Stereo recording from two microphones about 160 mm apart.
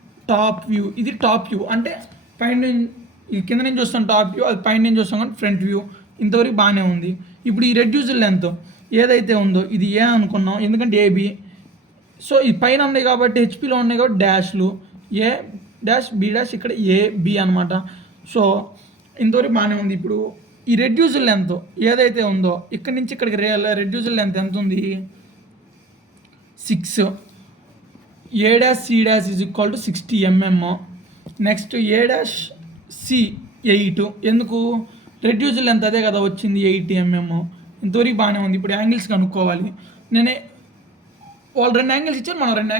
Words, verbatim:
Top view, ఇది top view అంటే పైన ఇది కింద నుంచి చూస్తాం టాప్ వ్యూ, అది పైన నుంచి చూస్తాం కానీ ఫ్రంట్ వ్యూ. ఇంతవరకు బాగానే ఉంది. ఇప్పుడు ఈ రెడ్యూస్డ్ లెంత్ ఏదైతే ఉందో ఇది ఏ అనుకున్నాం, ఎందుకంటే ఏబి. సో ఇది పైన ఉన్నాయి కాబట్టి హెచ్పిలో ఉన్నాయి కాబట్టి డాష్లు ఏ డాష్ బి డాష్, ఇక్కడ ఏ బి అనమాట. సో ఇంతవరకు బాగానే ఉంది. ఇప్పుడు ఈ రెడ్యూస్డ్ లెంత్ ఏదైతే ఉందో ఇక్కడ నుంచి ఇక్కడికి రెడ్యూస్డ్ లెంత్ ఎంత ఉంది, six. A dash C dash is equal to sixty MM. Next A dash C eight, ఎందుకు రెడ్యూస్డ్ లెంత్ అదే కదా వచ్చింది ఎయిటీ ఎంఎం. ఇంతవరకు బాగానే ఉంది. ఇప్పుడు యాంగిల్స్ కనుక్కోవాలి. నేనే వాళ్ళు రెండు యాంగిల్స్ ఇచ్చారు, మనం రెండు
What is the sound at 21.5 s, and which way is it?
Speech, 55° right (ahead or behind).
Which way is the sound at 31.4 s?
50° right (ahead or behind).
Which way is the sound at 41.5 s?
60° right (ahead or behind).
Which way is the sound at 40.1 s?
50° right (ahead or behind).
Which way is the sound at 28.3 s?
40° right (ahead or behind).